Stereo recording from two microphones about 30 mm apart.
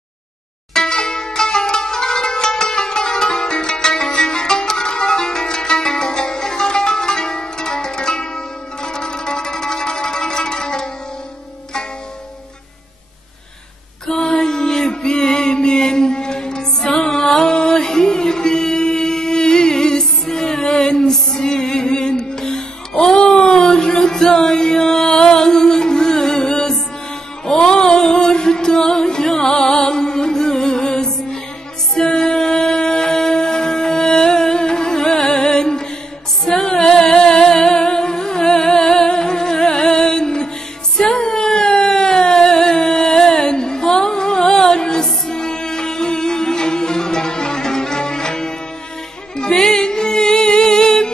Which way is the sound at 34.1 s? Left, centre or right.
Left.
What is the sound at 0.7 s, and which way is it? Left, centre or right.
Zither, left.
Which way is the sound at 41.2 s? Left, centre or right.
Left.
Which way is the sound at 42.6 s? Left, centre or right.
Left.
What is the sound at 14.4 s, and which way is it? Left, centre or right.
Music, left.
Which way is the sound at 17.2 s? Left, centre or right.
Centre.